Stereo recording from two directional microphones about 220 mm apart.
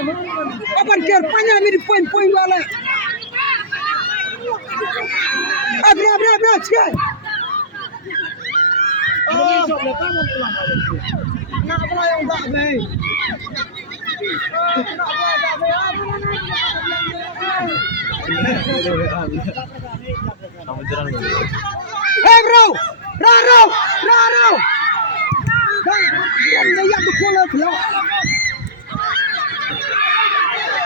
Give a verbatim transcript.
abar kër paña mi di poñ poñ wala abra abra abra ske oh nak apa yang tak baik hey bro ra ra ra ra dah dia ya betul lah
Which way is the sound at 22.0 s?
40° left (ahead or behind).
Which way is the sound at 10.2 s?
15° left (ahead or behind).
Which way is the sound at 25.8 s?
35° left (ahead or behind).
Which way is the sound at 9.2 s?
55° left (ahead or behind).